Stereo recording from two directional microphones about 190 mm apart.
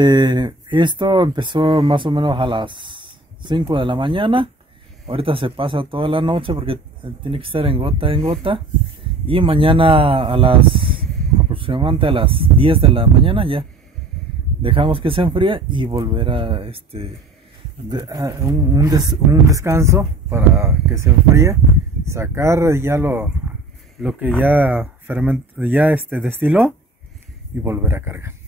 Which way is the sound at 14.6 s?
25° right (ahead or behind).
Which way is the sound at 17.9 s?
20° right (ahead or behind).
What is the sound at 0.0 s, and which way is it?
Speech, 20° right (ahead or behind).